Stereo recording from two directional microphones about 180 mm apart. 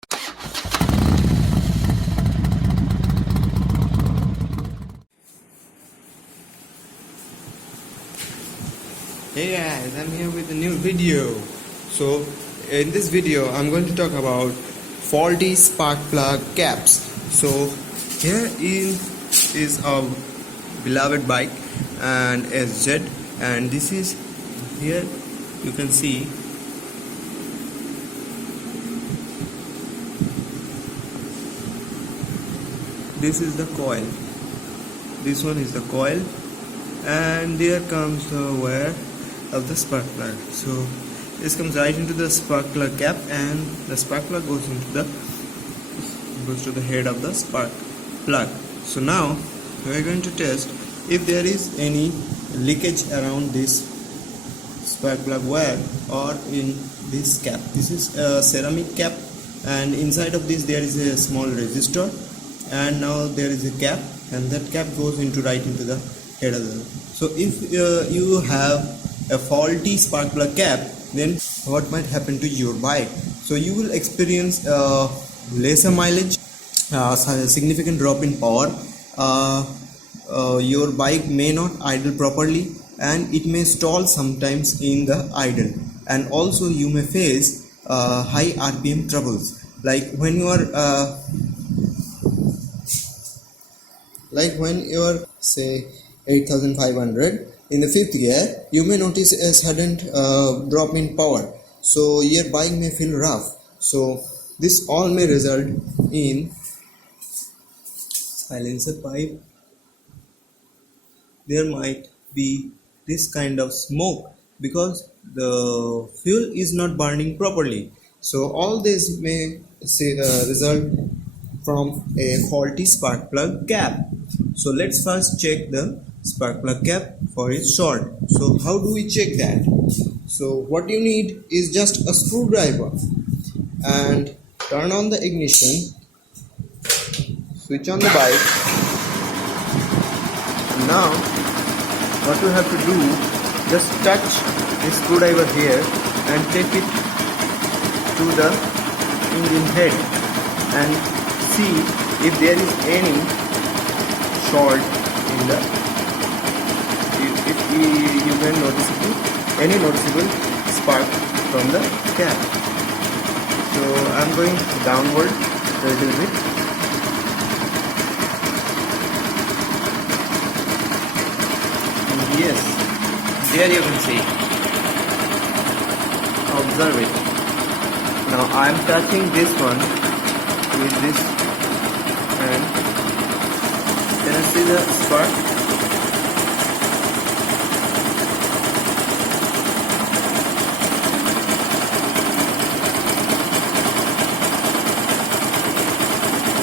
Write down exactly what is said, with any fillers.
Hey guys, I'm here with a new video. So in this video I'm going to talk about faulty spark plug caps. So here in is a beloved bike and S Z, and this is here you can see this is the coil. This one is the coil, and there comes the wire of the spark plug. So this comes right into the spark plug cap, and the spark plug goes into the goes to the head of the spark plug. So now we are going to test if there is any leakage around this spark plug wire or in this cap. This is a ceramic cap, and inside of this there is a small resistor, and now there is a cap, and that cap goes into right into the head of the. So if uh, you have a faulty spark plug cap, then what might happen to your bike? So you will experience uh, lesser mileage, uh, significant drop in power, uh, uh, your bike may not idle properly, and it may stall sometimes in the idle, and also you may face uh, high R P M troubles, like when you are uh, like when you are say eight thousand five hundred in the fifth gear, you may notice a sudden uh, drop in power, so your bike may feel rough. So this all may result in silencer pipe. There might be this kind of smoke because the fuel is not burning properly. So all this may say, uh, result from a faulty spark plug cap. So let's first check the spark plug cap for its short. So how do we check that? So what you need is just a screwdriver, and turn on the ignition, switch on the bike. Now what you have to do, just touch the screwdriver here and take it to the engine head and see if there is any short in the if you can noticeable any noticeable spark from the cap. So I'm going downward a little bit. Yes, there you can see. Observe it. Now I am touching this one with this, and can I see the spark?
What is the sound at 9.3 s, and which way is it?
Speech, centre (ahead or behind).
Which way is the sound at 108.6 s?
10° left (ahead or behind).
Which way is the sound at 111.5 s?
10° left (ahead or behind).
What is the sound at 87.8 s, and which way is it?
Speech, 15° left (ahead or behind).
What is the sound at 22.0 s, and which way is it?
A man's voice, centre (ahead or behind).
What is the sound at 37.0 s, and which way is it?
A man's voice, centre (ahead or behind).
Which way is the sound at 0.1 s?
Centre (ahead or behind).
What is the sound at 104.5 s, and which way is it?
Speech, 20° left (ahead or behind).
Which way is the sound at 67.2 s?
5° left (ahead or behind).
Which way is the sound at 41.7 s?
Centre (ahead or behind).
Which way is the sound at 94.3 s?
25° left (ahead or behind).